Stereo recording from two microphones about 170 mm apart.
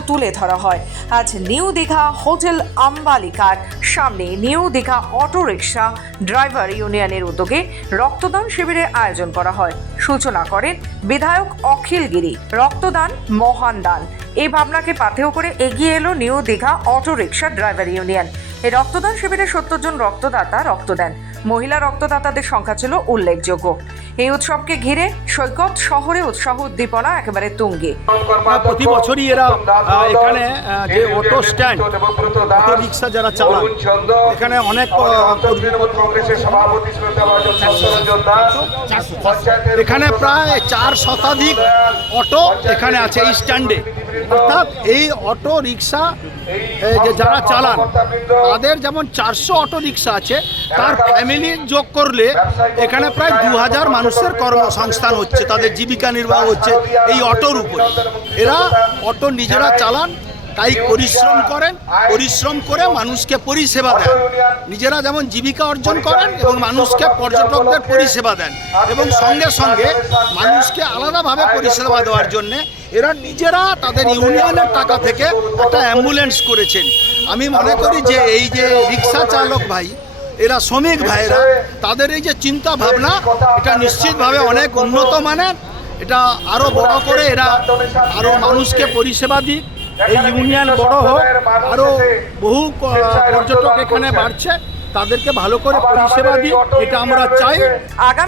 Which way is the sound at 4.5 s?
15° right (ahead or behind).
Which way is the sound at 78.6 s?
10° right (ahead or behind).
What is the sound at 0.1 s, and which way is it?
Speech, 15° right (ahead or behind).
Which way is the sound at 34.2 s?
15° right (ahead or behind).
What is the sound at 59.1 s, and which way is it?
A man's voice, 10° right (ahead or behind).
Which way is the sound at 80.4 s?
10° right (ahead or behind).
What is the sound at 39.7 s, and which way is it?
A man's voice, 10° right (ahead or behind).